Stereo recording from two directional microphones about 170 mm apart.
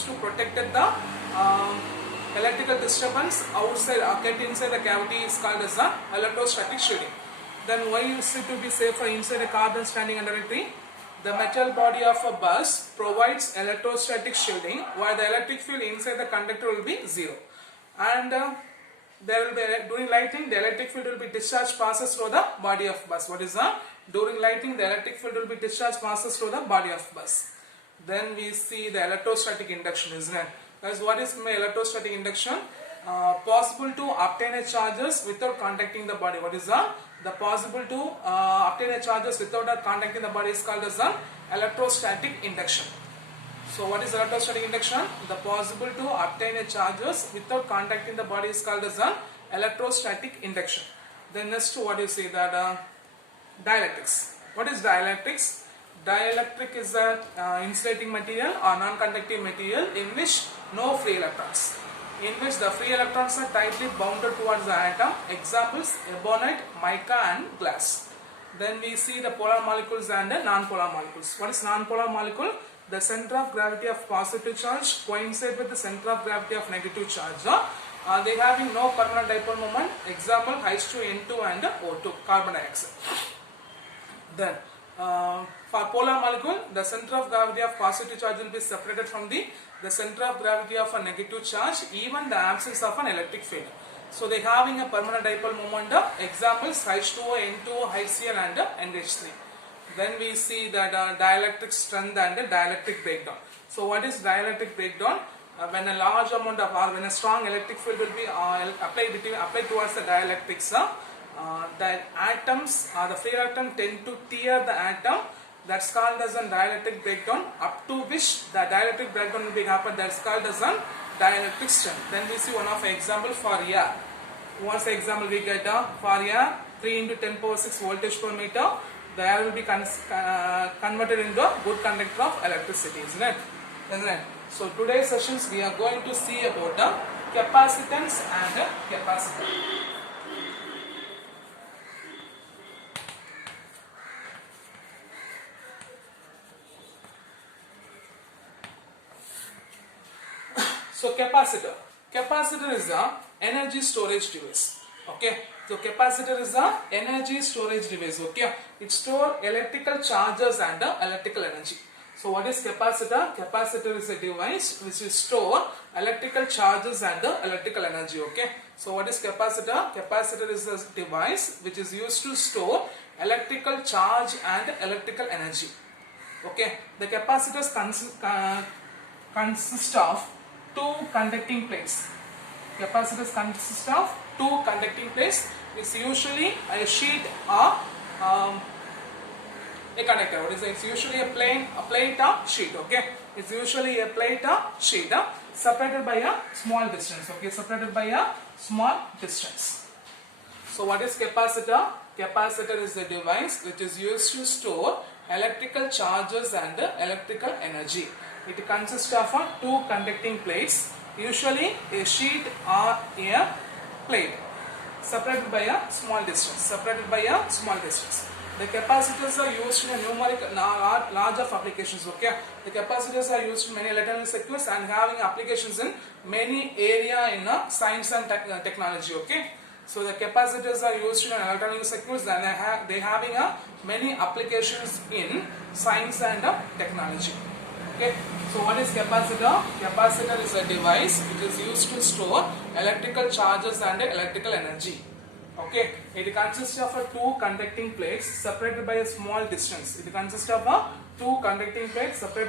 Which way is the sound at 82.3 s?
25° left (ahead or behind).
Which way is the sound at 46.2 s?
20° left (ahead or behind).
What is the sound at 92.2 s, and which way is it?
Speech, 20° left (ahead or behind).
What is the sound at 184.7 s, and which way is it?
Speech, 20° left (ahead or behind).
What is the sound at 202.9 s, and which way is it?
Speech, 30° left (ahead or behind).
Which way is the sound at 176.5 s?
20° left (ahead or behind).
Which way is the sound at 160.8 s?
25° left (ahead or behind).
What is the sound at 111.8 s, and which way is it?
Speech, 20° left (ahead or behind).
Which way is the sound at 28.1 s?
20° left (ahead or behind).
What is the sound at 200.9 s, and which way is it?
Speech, 20° left (ahead or behind).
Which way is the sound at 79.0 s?
20° left (ahead or behind).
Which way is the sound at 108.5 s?
20° left (ahead or behind).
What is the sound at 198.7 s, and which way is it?
Speech, centre (ahead or behind).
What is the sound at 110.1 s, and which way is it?
Speech, 20° left (ahead or behind).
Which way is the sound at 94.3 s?
25° left (ahead or behind).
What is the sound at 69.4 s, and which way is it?
Speech, 25° left (ahead or behind).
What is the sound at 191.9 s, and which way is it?
Speech, 20° left (ahead or behind).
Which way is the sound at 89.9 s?
25° left (ahead or behind).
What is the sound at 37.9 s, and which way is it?
Speech, 20° left (ahead or behind).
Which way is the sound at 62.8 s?
20° left (ahead or behind).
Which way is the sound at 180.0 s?
10° left (ahead or behind).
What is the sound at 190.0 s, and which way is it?
Speech, 30° left (ahead or behind).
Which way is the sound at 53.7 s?
15° left (ahead or behind).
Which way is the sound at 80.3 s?
20° left (ahead or behind).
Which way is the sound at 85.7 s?
25° left (ahead or behind).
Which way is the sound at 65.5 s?
20° left (ahead or behind).